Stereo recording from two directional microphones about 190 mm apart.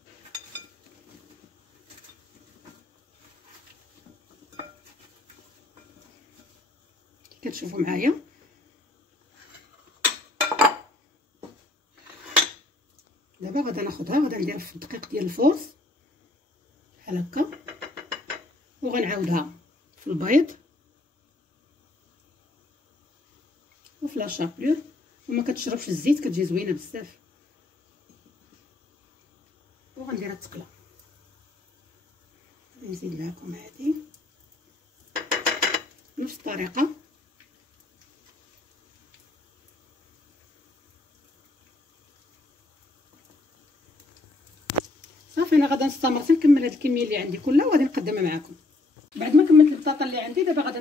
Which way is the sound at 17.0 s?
50° right (ahead or behind).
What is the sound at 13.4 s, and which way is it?
Speech, 50° right (ahead or behind).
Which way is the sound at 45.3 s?
60° right (ahead or behind).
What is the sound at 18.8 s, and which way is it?
Speech, 45° right (ahead or behind).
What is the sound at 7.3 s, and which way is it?
Speech, 50° right (ahead or behind).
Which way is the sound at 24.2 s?
50° right (ahead or behind).